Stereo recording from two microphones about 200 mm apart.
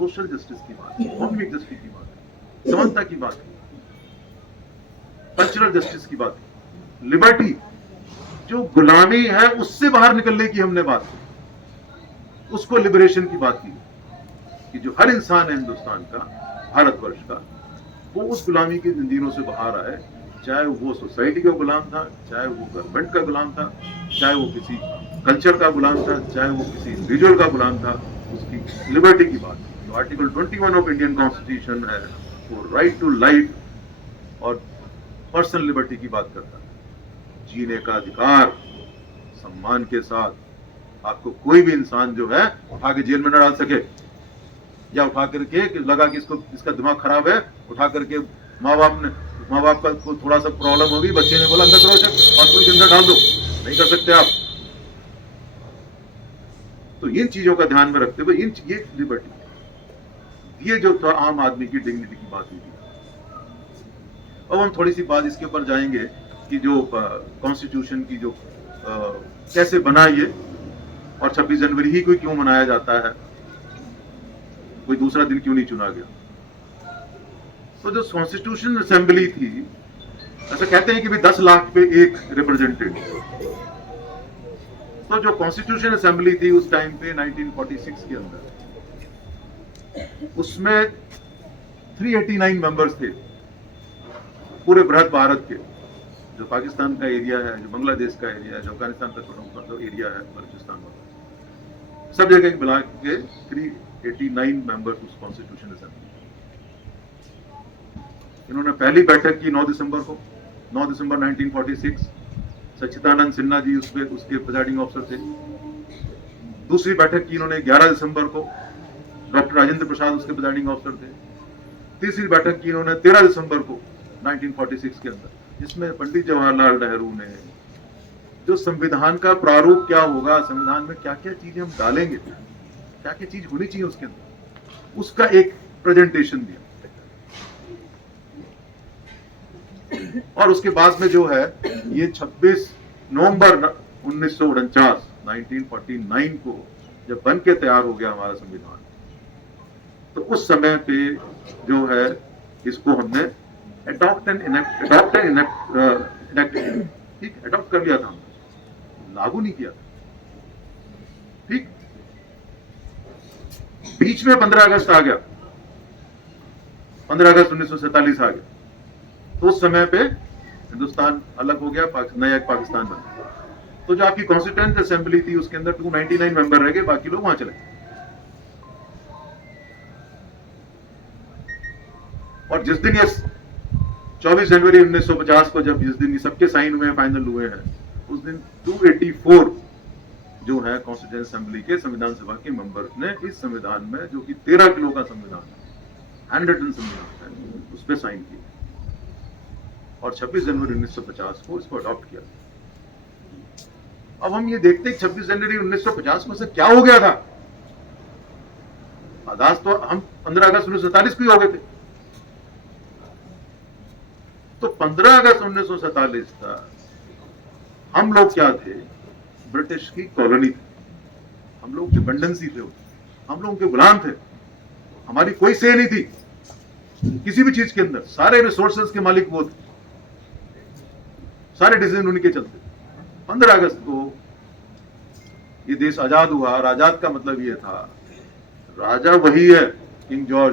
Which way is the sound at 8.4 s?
60° right (ahead or behind).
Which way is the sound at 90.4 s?
60° right (ahead or behind).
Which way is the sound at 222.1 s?
60° right (ahead or behind).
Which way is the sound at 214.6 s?
60° right (ahead or behind).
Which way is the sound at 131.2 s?
60° right (ahead or behind).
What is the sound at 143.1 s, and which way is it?
Speech, 60° right (ahead or behind).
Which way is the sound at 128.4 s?
55° right (ahead or behind).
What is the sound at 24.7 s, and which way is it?
A man's voice, 65° right (ahead or behind).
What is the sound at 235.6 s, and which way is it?
A man's voice, 55° right (ahead or behind).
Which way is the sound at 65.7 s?
60° right (ahead or behind).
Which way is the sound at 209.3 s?
60° right (ahead or behind).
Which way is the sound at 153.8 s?
60° right (ahead or behind).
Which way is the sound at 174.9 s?
60° right (ahead or behind).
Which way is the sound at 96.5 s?
60° right (ahead or behind).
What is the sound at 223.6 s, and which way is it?
A man's voice, 60° right (ahead or behind).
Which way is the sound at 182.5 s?
60° right (ahead or behind).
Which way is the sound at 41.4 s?
60° right (ahead or behind).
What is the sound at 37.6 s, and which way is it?
A man's voice, 55° right (ahead or behind).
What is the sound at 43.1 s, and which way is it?
A man's voice, 55° right (ahead or behind).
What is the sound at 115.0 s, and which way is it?
Speech, 55° right (ahead or behind).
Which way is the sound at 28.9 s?
60° right (ahead or behind).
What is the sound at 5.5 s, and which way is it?
Speech, 60° right (ahead or behind).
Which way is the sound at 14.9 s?
60° right (ahead or behind).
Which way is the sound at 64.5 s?
60° right (ahead or behind).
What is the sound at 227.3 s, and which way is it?
A man's voice, 60° right (ahead or behind).